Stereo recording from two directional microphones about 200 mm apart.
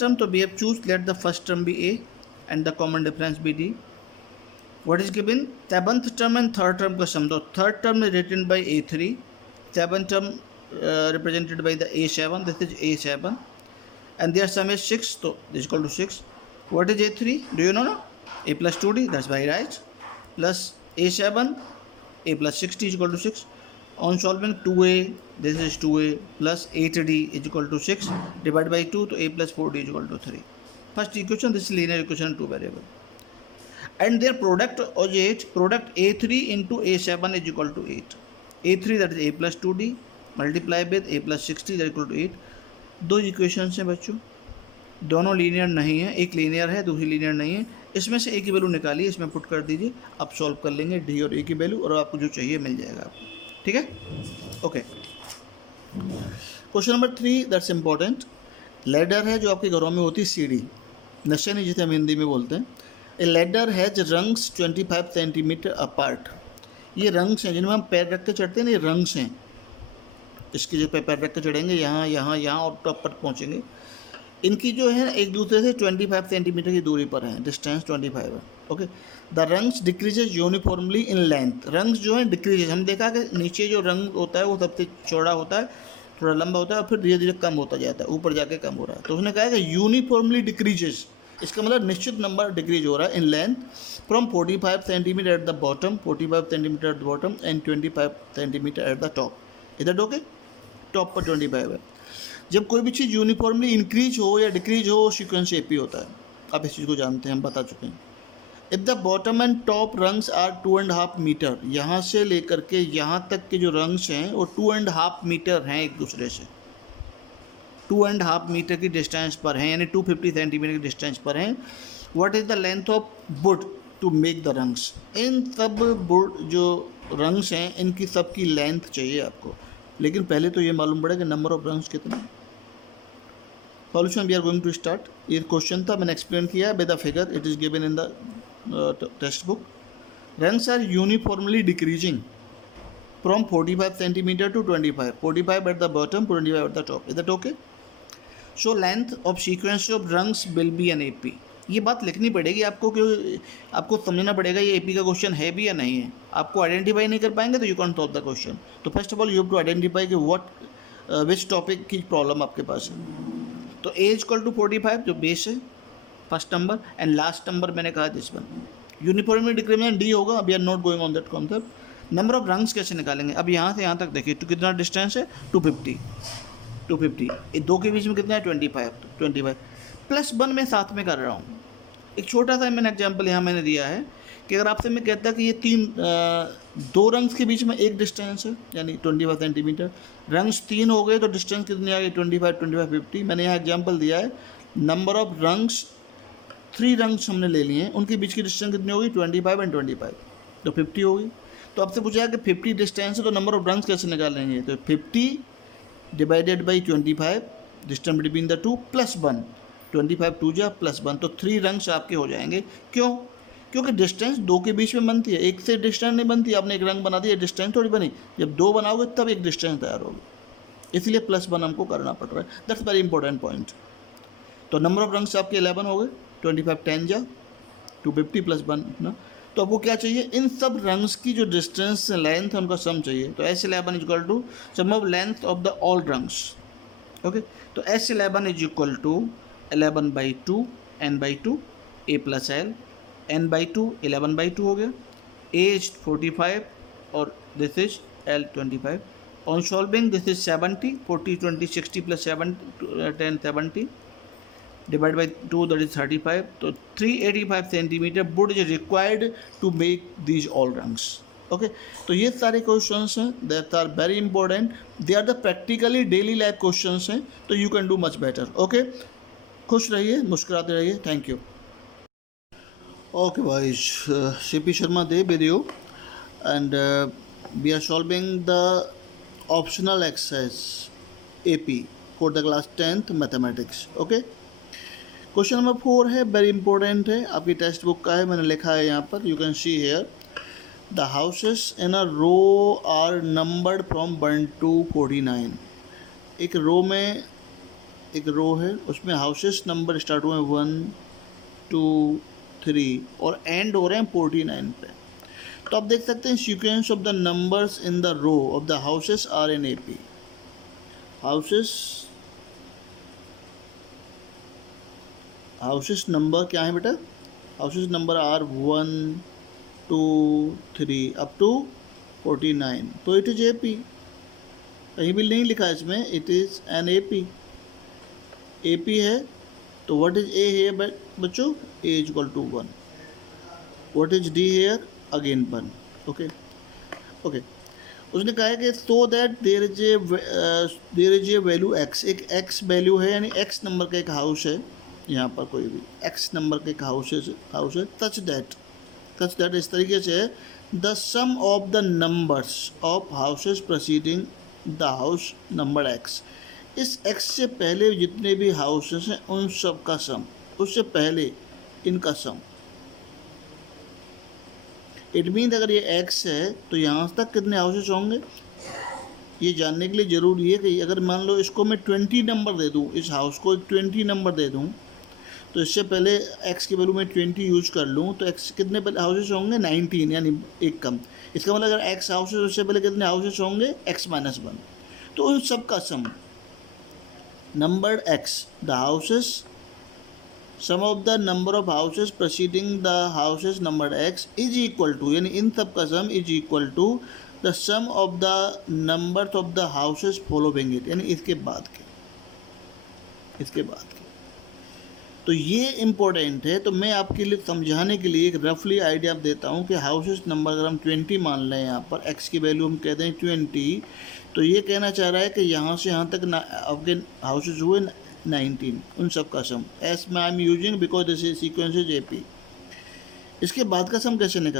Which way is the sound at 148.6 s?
45° left (ahead or behind).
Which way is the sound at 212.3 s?
45° left (ahead or behind).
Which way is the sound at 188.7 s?
50° left (ahead or behind).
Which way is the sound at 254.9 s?
50° left (ahead or behind).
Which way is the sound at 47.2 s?
50° left (ahead or behind).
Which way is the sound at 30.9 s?
50° left (ahead or behind).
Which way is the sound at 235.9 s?
45° left (ahead or behind).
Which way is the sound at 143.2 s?
45° left (ahead or behind).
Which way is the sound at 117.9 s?
45° left (ahead or behind).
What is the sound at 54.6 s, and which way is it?
Speech, 45° left (ahead or behind).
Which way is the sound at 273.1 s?
40° left (ahead or behind).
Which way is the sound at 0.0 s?
50° left (ahead or behind).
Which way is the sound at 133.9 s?
45° left (ahead or behind).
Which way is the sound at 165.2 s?
45° left (ahead or behind).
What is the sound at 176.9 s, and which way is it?
Speech, 45° left (ahead or behind).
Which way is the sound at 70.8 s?
45° left (ahead or behind).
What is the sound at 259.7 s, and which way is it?
A man's voice, 50° left (ahead or behind).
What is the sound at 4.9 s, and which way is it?
Speech, 50° left (ahead or behind).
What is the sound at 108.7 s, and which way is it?
Speech, 45° left (ahead or behind).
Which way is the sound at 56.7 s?
45° left (ahead or behind).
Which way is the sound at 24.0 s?
50° left (ahead or behind).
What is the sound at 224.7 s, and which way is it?
Speech, 45° left (ahead or behind).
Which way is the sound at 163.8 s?
45° left (ahead or behind).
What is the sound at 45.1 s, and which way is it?
Speech, 50° left (ahead or behind).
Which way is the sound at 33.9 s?
50° left (ahead or behind).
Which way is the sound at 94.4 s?
45° left (ahead or behind).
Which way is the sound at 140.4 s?
45° left (ahead or behind).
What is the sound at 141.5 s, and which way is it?
A man's voice, 50° left (ahead or behind).